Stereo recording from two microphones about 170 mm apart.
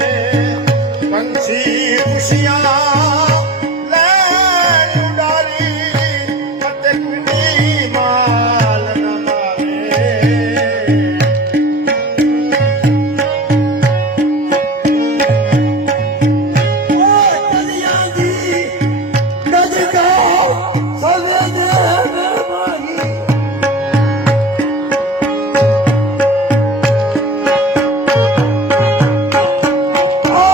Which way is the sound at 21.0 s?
20° right (ahead or behind).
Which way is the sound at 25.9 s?
10° left (ahead or behind).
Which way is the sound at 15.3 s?
75° right (ahead or behind).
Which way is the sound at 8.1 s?
35° right (ahead or behind).